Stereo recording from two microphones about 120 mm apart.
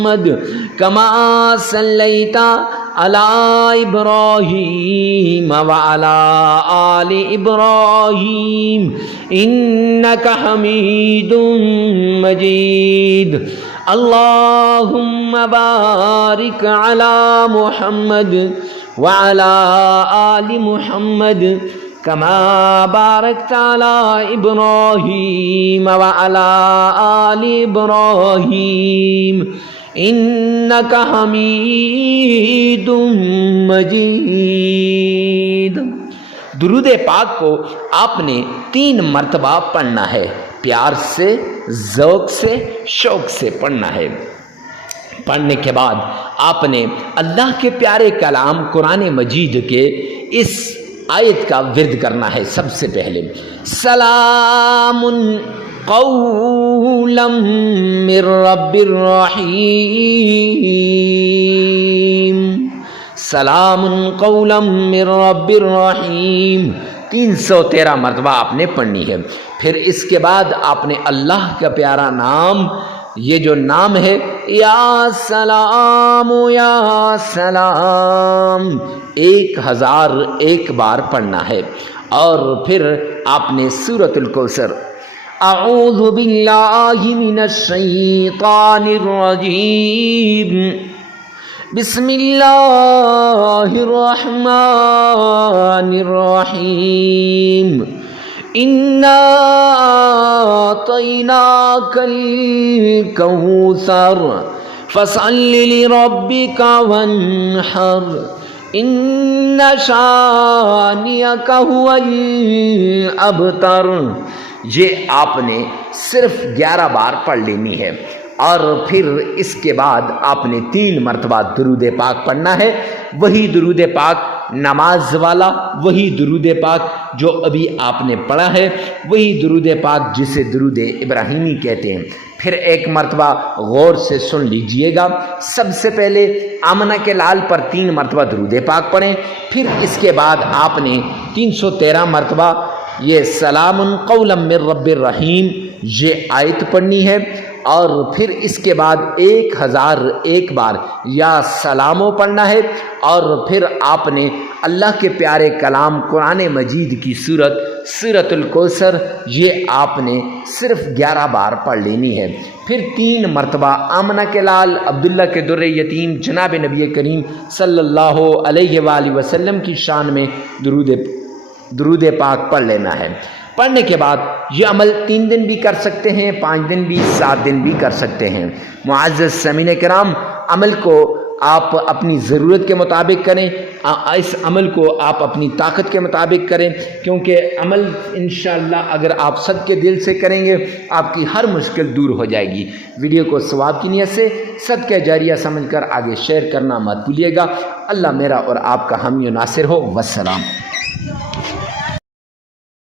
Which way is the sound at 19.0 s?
35° right (ahead or behind).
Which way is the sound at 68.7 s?
35° right (ahead or behind).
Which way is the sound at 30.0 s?
45° right (ahead or behind).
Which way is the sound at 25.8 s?
45° right (ahead or behind).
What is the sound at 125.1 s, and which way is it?
A man's voice, 40° right (ahead or behind).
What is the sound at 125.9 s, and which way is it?
A man's voice, 65° right (ahead or behind).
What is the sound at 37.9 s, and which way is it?
A man's voice, 50° right (ahead or behind).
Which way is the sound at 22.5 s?
60° right (ahead or behind).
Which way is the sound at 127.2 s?
70° right (ahead or behind).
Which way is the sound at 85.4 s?
35° right (ahead or behind).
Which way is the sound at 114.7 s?
20° right (ahead or behind).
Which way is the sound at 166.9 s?
40° right (ahead or behind).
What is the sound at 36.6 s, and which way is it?
Mantra, 70° right (ahead or behind).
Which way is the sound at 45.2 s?
60° right (ahead or behind).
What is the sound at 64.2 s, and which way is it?
A man's voice, 55° right (ahead or behind).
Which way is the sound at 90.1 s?
20° right (ahead or behind).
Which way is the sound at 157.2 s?
10° right (ahead or behind).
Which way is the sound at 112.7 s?
40° right (ahead or behind).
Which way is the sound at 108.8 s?
45° right (ahead or behind).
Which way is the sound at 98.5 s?
50° right (ahead or behind).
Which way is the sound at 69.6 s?
35° right (ahead or behind).